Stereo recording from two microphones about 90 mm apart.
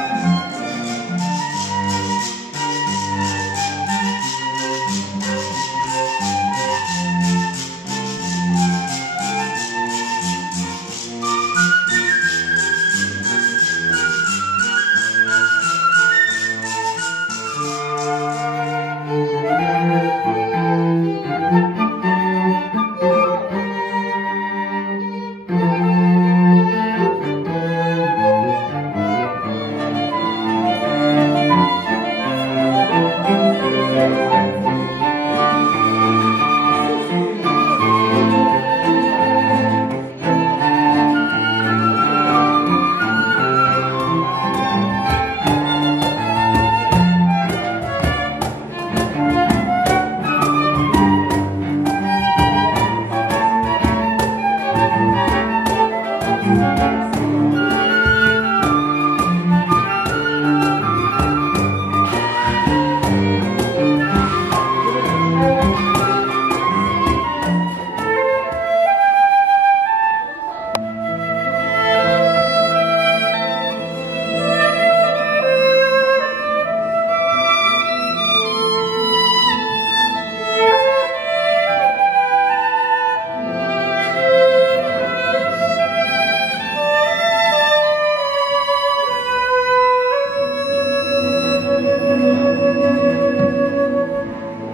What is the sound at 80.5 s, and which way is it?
Music, 20° left (ahead or behind).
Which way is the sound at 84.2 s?
20° left (ahead or behind).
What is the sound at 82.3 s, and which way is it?
Flute, 20° left (ahead or behind).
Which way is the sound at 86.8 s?
15° left (ahead or behind).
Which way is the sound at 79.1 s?
20° left (ahead or behind).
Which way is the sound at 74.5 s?
20° left (ahead or behind).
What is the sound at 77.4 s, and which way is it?
Music, 20° left (ahead or behind).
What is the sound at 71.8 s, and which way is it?
Music, 20° left (ahead or behind).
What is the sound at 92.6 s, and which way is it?
Music, 20° left (ahead or behind).